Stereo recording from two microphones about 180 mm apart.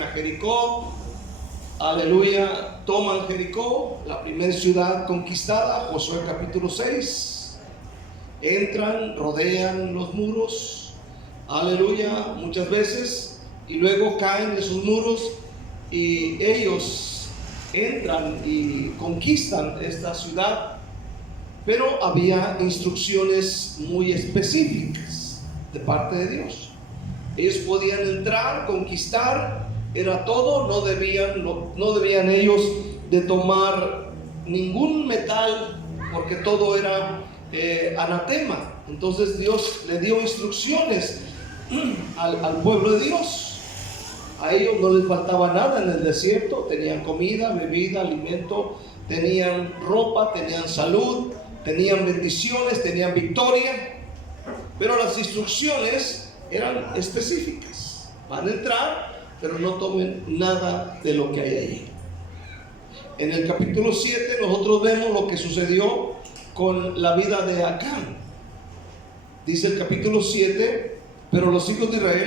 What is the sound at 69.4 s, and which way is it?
Speech, 25° right (ahead or behind).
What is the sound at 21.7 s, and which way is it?
A man's voice, 25° right (ahead or behind).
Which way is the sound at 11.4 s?
25° right (ahead or behind).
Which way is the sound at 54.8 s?
25° right (ahead or behind).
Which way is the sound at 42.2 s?
25° right (ahead or behind).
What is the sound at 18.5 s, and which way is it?
A man's voice, 30° right (ahead or behind).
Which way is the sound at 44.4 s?
25° right (ahead or behind).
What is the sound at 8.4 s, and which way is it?
A man's voice, 25° right (ahead or behind).